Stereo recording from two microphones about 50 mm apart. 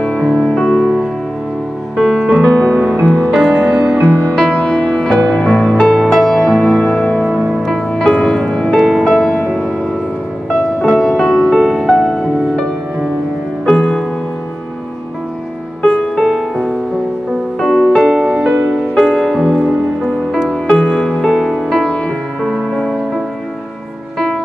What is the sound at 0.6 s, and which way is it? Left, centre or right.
Music, centre.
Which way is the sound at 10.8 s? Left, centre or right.
Centre.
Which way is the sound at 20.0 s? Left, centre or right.
Centre.